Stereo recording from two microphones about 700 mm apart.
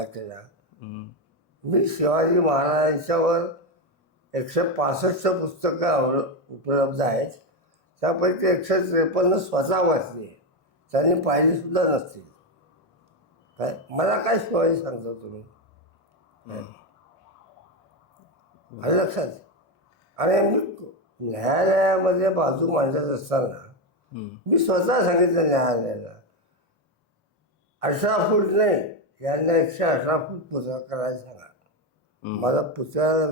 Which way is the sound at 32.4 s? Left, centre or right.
Right.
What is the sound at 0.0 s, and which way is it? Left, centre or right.
A man's voice, right.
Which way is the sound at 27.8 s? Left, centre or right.
Right.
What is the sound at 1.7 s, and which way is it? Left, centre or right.
Speech, right.